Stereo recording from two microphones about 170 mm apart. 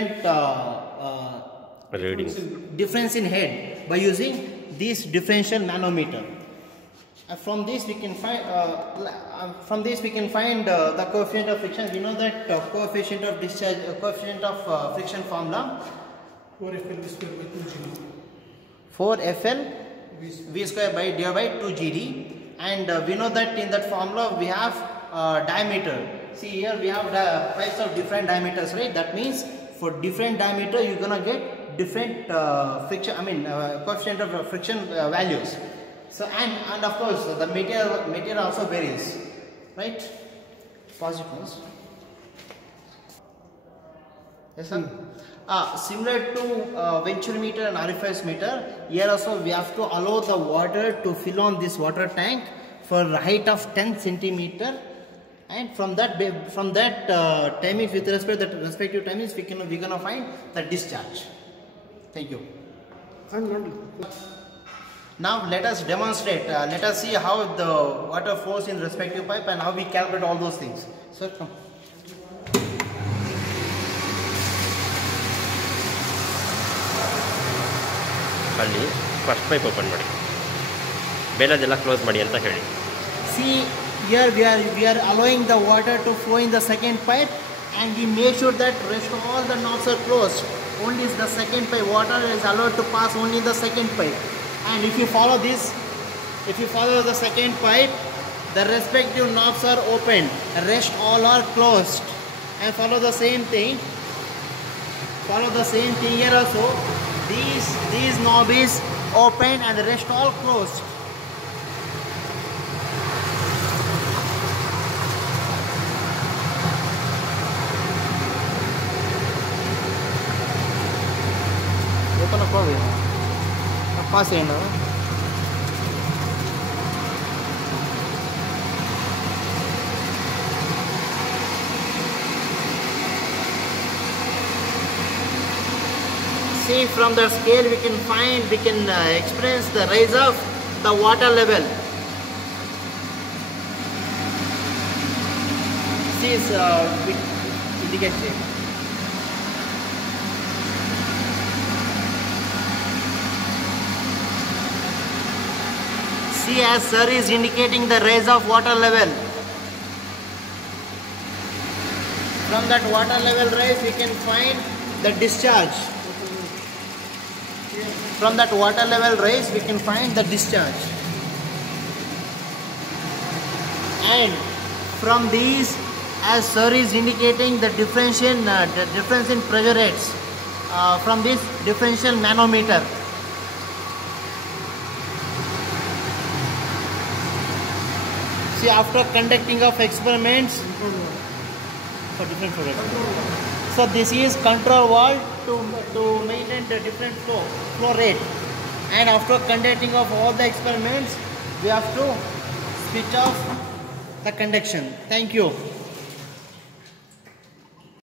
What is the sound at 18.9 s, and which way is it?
A man's voice, 10° left (ahead or behind).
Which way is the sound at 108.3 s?
60° left (ahead or behind).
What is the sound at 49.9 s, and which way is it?
A man's voice, 50° left (ahead or behind).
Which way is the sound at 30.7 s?
20° left (ahead or behind).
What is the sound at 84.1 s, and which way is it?
Speech, 75° left (ahead or behind).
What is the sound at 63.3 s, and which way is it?
A man's voice, 60° left (ahead or behind).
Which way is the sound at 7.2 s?
35° left (ahead or behind).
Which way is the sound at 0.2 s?
35° left (ahead or behind).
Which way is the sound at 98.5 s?
70° left (ahead or behind).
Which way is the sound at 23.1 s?
Centre (ahead or behind).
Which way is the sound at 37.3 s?
5° left (ahead or behind).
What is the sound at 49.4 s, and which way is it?
A woman's voice, 35° left (ahead or behind).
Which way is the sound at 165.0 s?
55° left (ahead or behind).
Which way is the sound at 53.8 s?
35° left (ahead or behind).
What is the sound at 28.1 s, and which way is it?
A woman's voice, 15° left (ahead or behind).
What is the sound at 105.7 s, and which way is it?
Speech, 60° left (ahead or behind).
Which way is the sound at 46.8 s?
Centre (ahead or behind).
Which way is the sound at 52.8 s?
70° left (ahead or behind).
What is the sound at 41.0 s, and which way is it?
A woman's voice, 20° left (ahead or behind).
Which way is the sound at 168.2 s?
5° left (ahead or behind).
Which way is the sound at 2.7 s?
65° left (ahead or behind).